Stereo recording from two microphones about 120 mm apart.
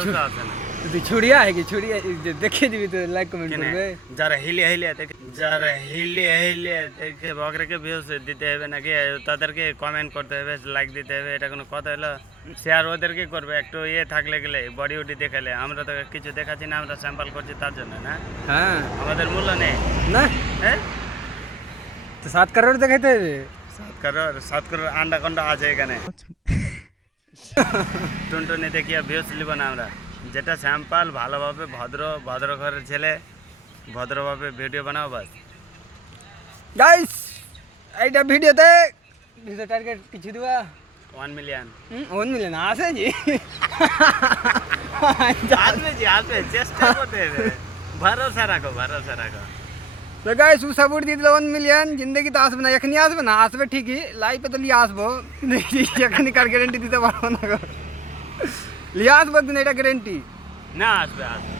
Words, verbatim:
ছুড়িয়া है कि ছুড়িয়া দেখে দিবি তো লাইক কমেন্ট করবে যারা হিলে হিলে দেখে যারা হিলে হিলে দেখে বকরাকে ভিউজ দিতে হবে নাকি তাদেরকে কমেন্ট করতে হবে লাইক দিতে হবে এটা কোনো কথা হলো শেয়ার ওদেরকে করবে একটু ইয়ে থাকলে গেলে বডি উডি দেখালে আমরা তো কিছু দেখাচ্ছি না আমরা স্যাম্পল করছি তার জন্য না হ্যাঁ আমাদের মূল্য নেই না হ্যাঁ তো সাত করোড় দেখাইতে হবে সাত করোড় সাত করোড় আন্ডা কন্ডা আছে এখানে টুনটুনি দেখিয়া ভিউজ লিব না আমরা যেটা স্যাম্পল ভালোভাবে ভদ্র ভদ্র ঘরের ছেলে ভদ্রভাবে ভিডিও বানাও বাস গাইস এইটা ভিডিওতে ভিডিও টার্গেট কিছু দিবা ওয়ান মিলিয়ন হুম ওয়ান মিলিয়ন আছে জি আসবে জি আসবে চেষ্টা করতে হবে ভরসা রাখো ভরসা রাখো তো গাইস उ सपोर्ट দিয়ে দিল ওয়ান মিলিয়ন জিন্দেগি তো আসবে না এখনি আসবে না আসবে ঠিকই লাইভে তো লিয়ে আসবো এখনি কার গ্যারান্টি দিতে পারবো না লিয়ে আসবো একদিন এটা গ্যারান্টি না আসবে আসবে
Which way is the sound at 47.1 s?
20° left (ahead or behind).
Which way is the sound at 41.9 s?
10° right (ahead or behind).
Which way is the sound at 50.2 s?
15° right (ahead or behind).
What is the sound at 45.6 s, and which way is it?
Speech, 25° left (ahead or behind).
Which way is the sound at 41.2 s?
15° left (ahead or behind).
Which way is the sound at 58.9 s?
15° right (ahead or behind).